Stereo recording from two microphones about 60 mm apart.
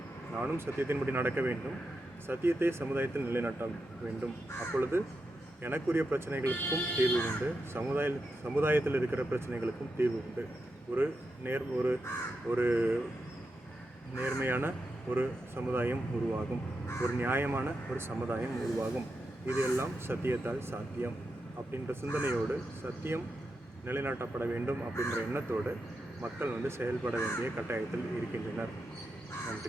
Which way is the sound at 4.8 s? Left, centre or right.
Right.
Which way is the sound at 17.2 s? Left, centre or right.
Right.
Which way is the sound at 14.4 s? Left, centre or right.
Right.